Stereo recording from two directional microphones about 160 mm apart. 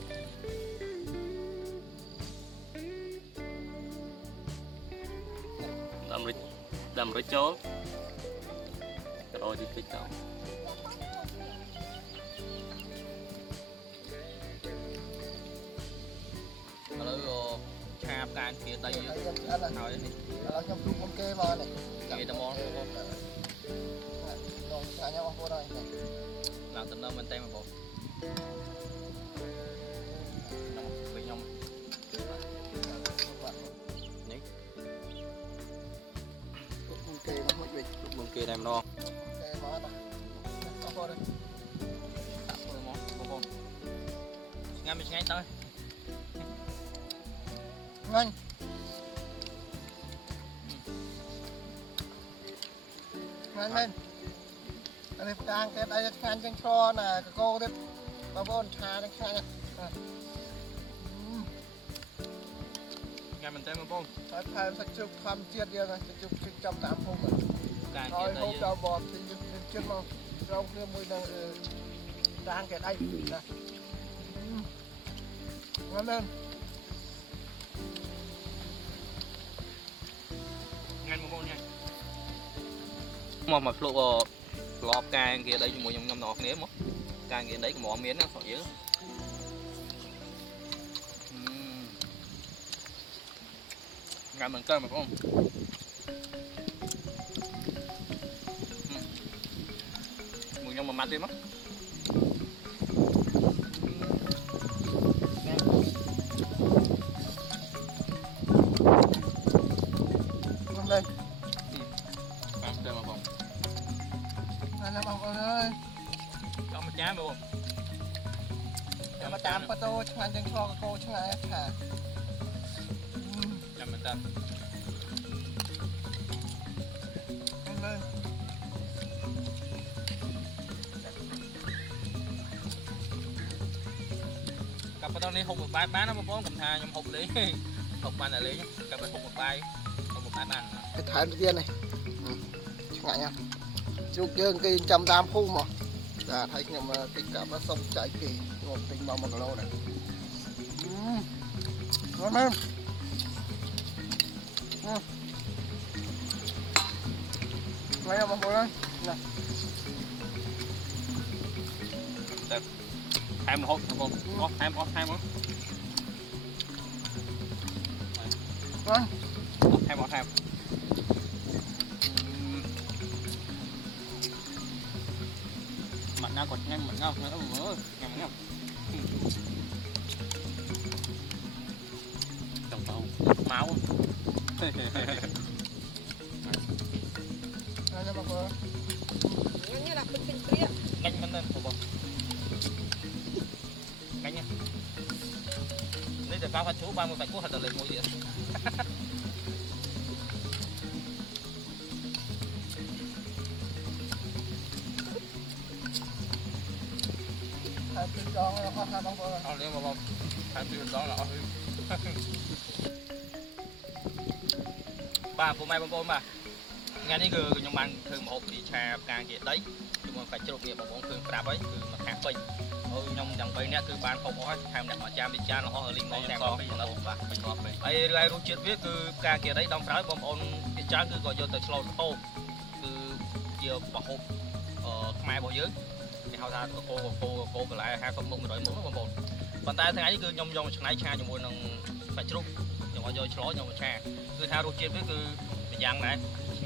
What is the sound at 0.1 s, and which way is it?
Music, centre (ahead or behind).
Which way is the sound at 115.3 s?
15° left (ahead or behind).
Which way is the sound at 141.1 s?
30° left (ahead or behind).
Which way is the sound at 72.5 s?
10° left (ahead or behind).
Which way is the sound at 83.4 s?
Centre (ahead or behind).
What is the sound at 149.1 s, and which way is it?
Speech, 15° left (ahead or behind).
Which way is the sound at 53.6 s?
15° left (ahead or behind).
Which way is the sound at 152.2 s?
15° left (ahead or behind).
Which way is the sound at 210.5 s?
Centre (ahead or behind).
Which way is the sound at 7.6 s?
Centre (ahead or behind).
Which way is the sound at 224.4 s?
Centre (ahead or behind).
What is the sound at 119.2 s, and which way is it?
Speech, centre (ahead or behind).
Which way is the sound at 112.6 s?
20° right (ahead or behind).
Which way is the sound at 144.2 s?
10° left (ahead or behind).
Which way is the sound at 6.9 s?
20° right (ahead or behind).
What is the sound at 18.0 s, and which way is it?
Speech, centre (ahead or behind).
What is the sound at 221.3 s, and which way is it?
Speech, centre (ahead or behind).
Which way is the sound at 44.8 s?
Centre (ahead or behind).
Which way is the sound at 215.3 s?
Centre (ahead or behind).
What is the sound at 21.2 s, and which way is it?
Speech, 5° left (ahead or behind).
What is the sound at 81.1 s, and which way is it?
Speech, 5° left (ahead or behind).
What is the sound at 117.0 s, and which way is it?
Speech, centre (ahead or behind).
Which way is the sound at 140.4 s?
Centre (ahead or behind).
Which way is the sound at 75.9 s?
15° left (ahead or behind).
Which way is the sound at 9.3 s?
20° right (ahead or behind).